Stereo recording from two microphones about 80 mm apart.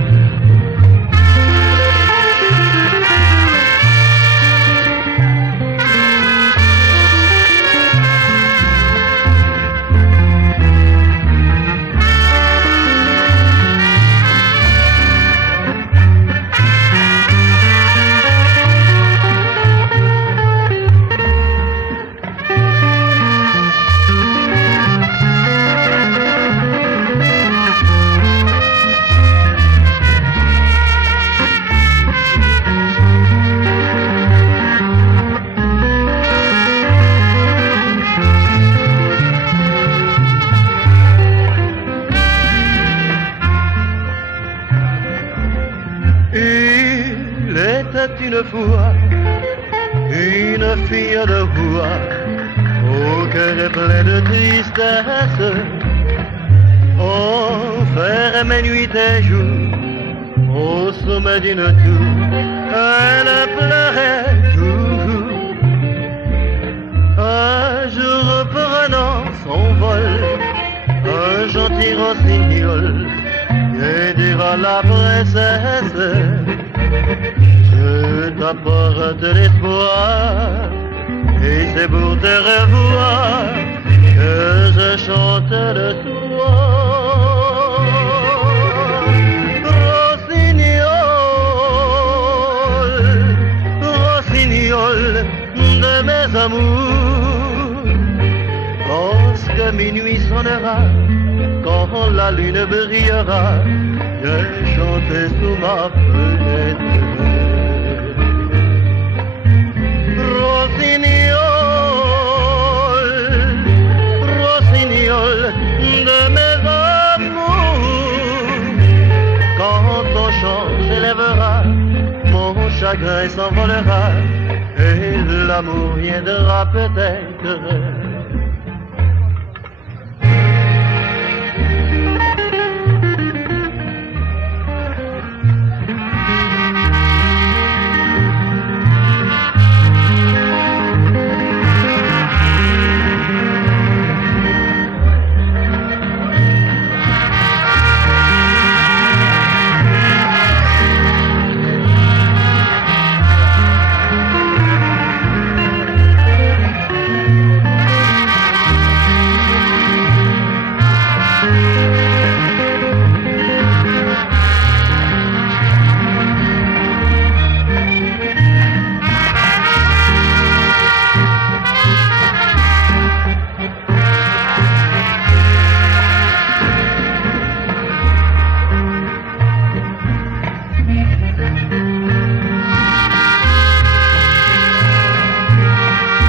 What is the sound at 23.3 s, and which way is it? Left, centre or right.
Music, right.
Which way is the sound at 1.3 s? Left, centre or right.
Right.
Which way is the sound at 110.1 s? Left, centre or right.
Right.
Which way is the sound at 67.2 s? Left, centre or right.
Right.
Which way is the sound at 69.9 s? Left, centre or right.
Right.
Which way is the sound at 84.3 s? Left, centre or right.
Right.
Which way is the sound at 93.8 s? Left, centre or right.
Right.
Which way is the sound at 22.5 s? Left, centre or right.
Right.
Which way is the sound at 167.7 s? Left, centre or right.
Right.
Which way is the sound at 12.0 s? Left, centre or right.
Right.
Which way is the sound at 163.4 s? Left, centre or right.
Right.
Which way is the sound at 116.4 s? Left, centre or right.
Right.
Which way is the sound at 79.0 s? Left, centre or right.
Right.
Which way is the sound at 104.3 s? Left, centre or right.
Right.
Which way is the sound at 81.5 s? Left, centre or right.
Right.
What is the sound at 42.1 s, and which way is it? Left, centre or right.
Music, right.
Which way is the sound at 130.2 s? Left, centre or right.
Right.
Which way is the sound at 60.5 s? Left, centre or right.
Right.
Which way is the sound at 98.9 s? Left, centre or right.
Right.